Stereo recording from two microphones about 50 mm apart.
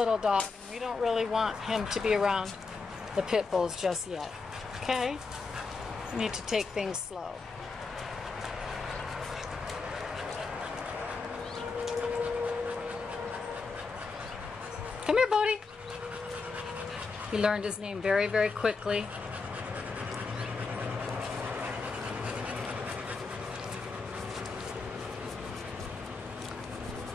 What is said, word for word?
Little dog, and we don't really want him to be around the pit bulls just yet. Okay? We need to take things slow. Come here, Bodie. He learned his name very, very quickly.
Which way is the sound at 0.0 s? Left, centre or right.
Centre.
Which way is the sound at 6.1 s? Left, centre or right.
Centre.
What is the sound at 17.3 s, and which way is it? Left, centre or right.
Speech, centre.